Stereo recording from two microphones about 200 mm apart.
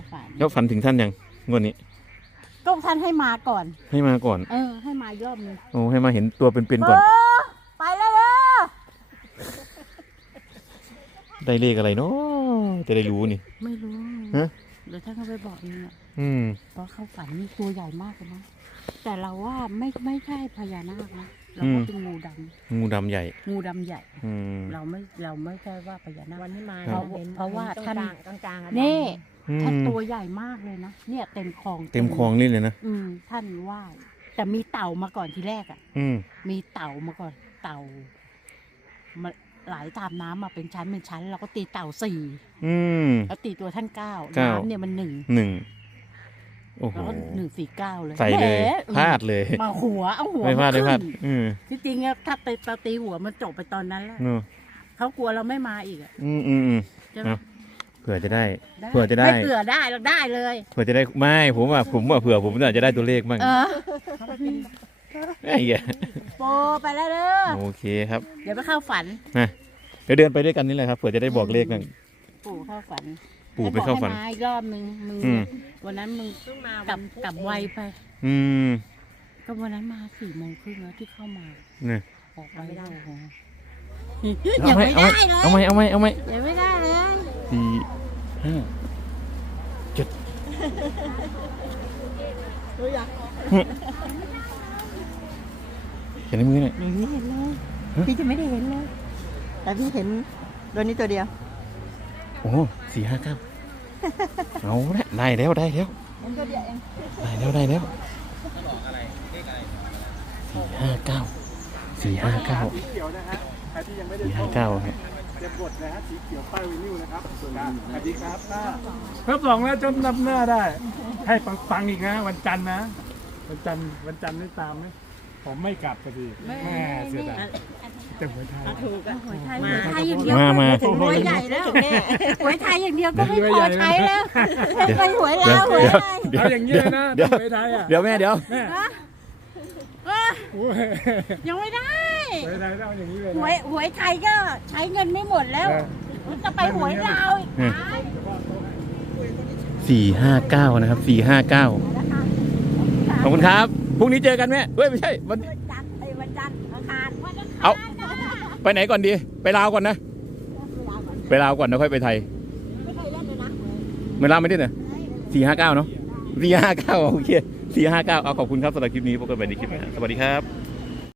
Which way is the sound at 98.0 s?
10° right (ahead or behind).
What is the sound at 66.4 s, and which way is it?
Speech, 10° right (ahead or behind).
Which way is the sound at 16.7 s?
15° right (ahead or behind).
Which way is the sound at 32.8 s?
15° left (ahead or behind).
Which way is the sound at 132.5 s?
10° right (ahead or behind).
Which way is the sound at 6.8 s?
15° right (ahead or behind).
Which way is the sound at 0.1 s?
Centre (ahead or behind).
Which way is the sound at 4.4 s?
20° right (ahead or behind).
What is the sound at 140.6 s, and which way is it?
Speech, 70° right (ahead or behind).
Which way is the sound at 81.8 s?
Centre (ahead or behind).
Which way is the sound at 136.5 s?
55° right (ahead or behind).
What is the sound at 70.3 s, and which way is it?
Speech, 25° left (ahead or behind).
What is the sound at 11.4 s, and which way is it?
Speech, 20° left (ahead or behind).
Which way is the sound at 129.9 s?
10° right (ahead or behind).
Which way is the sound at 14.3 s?
20° left (ahead or behind).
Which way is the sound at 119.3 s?
Centre (ahead or behind).